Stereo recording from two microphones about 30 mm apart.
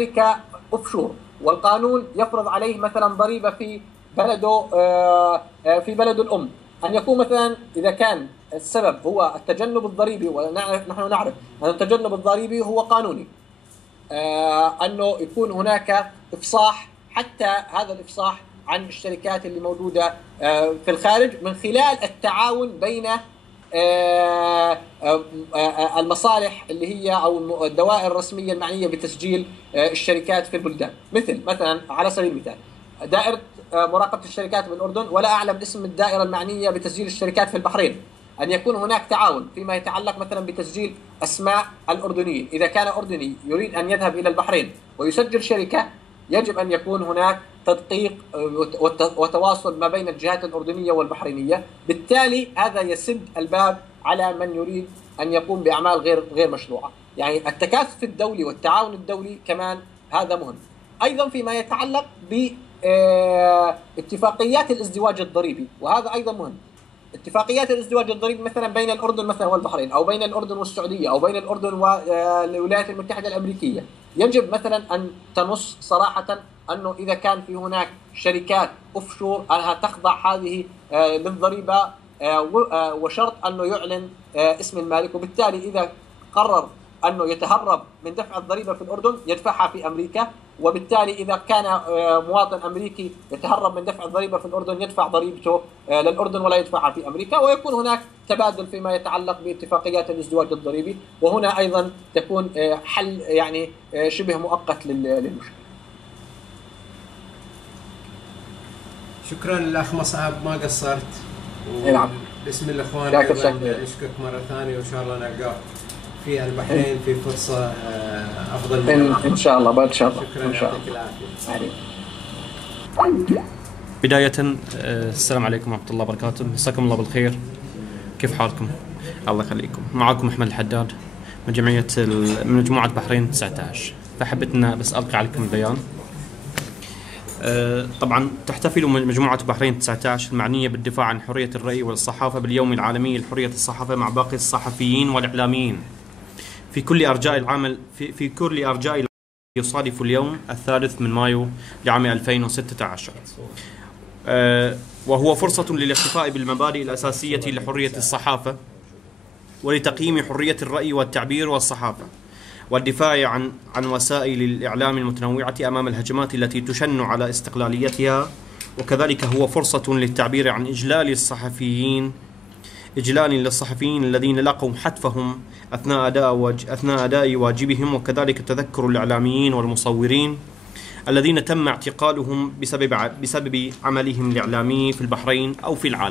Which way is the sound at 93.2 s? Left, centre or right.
Centre.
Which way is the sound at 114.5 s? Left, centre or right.
Centre.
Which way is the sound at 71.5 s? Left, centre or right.
Left.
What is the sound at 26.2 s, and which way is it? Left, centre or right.
A man's voice, left.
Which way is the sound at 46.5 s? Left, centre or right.
Centre.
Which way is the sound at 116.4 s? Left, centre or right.
Centre.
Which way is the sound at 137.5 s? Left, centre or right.
Centre.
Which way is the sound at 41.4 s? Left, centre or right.
Centre.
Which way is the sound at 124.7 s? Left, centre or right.
Left.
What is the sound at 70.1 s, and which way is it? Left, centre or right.
Speech, centre.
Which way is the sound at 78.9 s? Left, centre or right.
Left.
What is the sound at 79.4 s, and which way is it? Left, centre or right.
A man's voice, centre.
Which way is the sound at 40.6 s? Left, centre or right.
Left.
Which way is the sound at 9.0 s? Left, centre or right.
Left.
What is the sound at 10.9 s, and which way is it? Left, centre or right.
A man's voice, left.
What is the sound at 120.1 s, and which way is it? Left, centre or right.
A man's voice, centre.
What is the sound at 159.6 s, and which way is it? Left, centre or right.
Speech, centre.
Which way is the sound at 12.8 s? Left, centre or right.
Left.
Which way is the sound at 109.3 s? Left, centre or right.
Centre.